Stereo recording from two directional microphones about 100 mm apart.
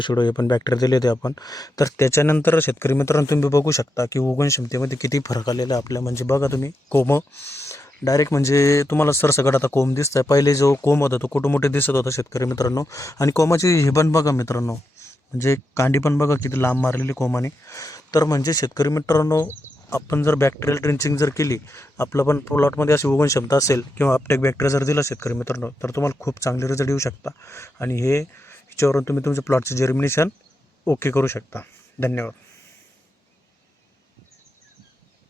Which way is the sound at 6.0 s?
25° left (ahead or behind).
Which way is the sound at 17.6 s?
35° left (ahead or behind).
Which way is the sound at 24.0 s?
20° left (ahead or behind).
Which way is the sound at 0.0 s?
50° left (ahead or behind).